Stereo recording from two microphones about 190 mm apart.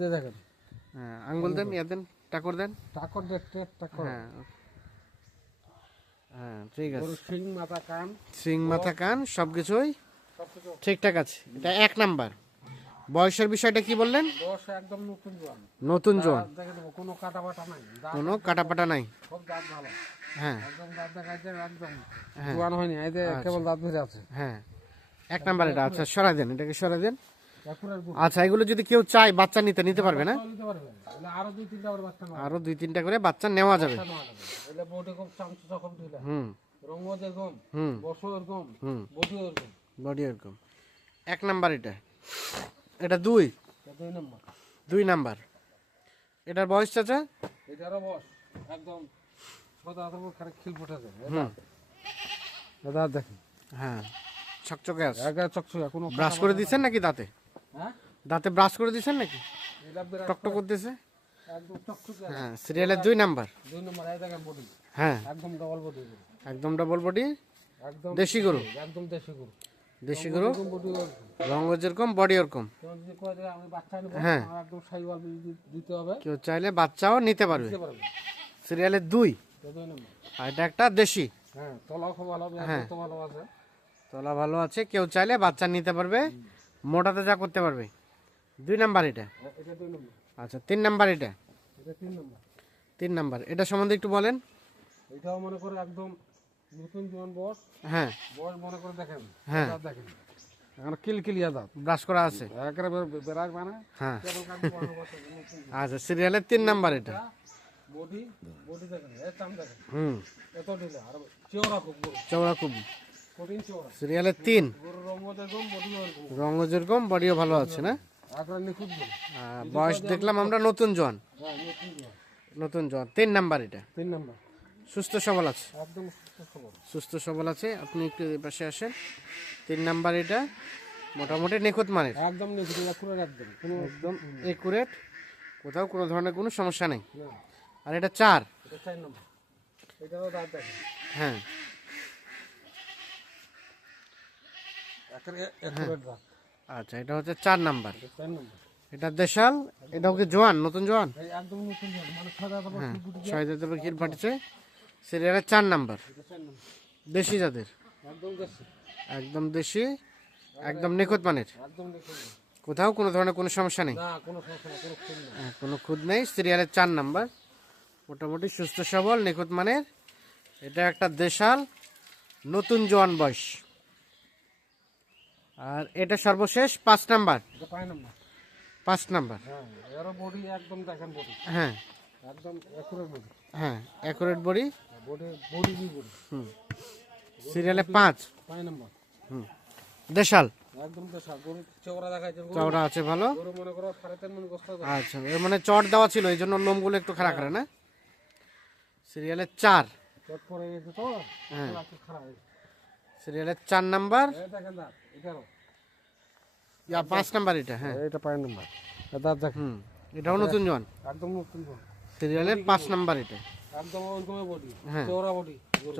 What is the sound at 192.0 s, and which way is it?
Speech, centre (ahead or behind).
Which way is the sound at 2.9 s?
25° left (ahead or behind).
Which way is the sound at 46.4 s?
Centre (ahead or behind).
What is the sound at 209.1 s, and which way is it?
Speech, 20° left (ahead or behind).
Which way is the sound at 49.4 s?
Centre (ahead or behind).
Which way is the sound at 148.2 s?
25° right (ahead or behind).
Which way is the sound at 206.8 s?
Centre (ahead or behind).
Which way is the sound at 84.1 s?
Centre (ahead or behind).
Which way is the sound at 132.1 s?
40° left (ahead or behind).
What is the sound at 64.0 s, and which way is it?
Speech, 15° left (ahead or behind).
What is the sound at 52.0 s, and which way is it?
Goat, 40° right (ahead or behind).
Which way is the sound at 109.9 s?
Centre (ahead or behind).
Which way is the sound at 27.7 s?
20° right (ahead or behind).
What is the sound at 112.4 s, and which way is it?
Speech, 10° left (ahead or behind).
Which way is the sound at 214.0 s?
10° left (ahead or behind).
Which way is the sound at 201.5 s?
Centre (ahead or behind).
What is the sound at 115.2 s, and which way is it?
Speech, 15° left (ahead or behind).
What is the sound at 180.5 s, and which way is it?
Speech, 15° left (ahead or behind).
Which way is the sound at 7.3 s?
15° right (ahead or behind).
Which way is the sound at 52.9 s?
10° left (ahead or behind).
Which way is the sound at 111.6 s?
Centre (ahead or behind).